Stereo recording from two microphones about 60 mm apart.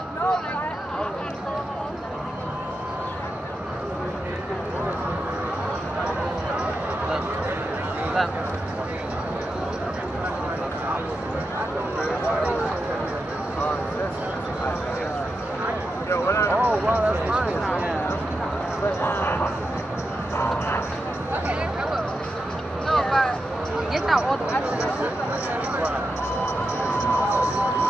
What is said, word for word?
Oh, wow, that's nice. Okay, I will. No, but get that all the way.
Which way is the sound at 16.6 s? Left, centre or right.
Right.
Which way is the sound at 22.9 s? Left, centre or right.
Centre.